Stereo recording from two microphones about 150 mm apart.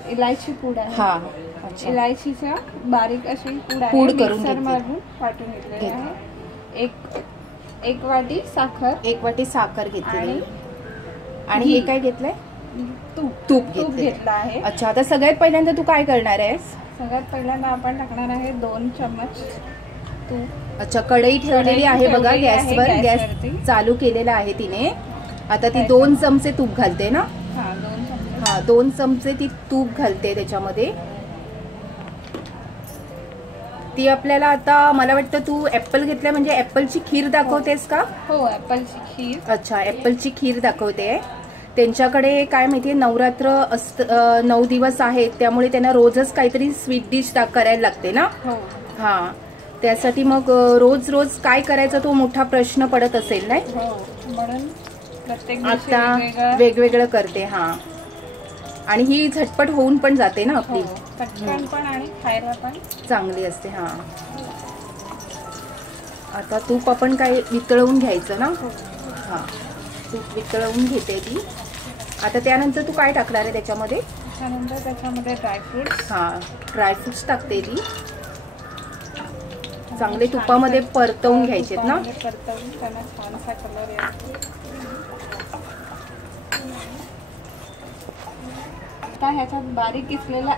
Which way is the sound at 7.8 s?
60° left (ahead or behind).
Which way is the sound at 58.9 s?
15° right (ahead or behind).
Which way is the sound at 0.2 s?
65° left (ahead or behind).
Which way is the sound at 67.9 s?
15° right (ahead or behind).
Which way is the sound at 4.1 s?
20° right (ahead or behind).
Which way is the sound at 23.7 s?
20° right (ahead or behind).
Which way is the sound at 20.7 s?
20° right (ahead or behind).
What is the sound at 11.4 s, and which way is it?
A woman's voice, 20° right (ahead or behind).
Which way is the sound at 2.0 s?
70° left (ahead or behind).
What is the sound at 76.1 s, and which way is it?
A woman's voice, 20° right (ahead or behind).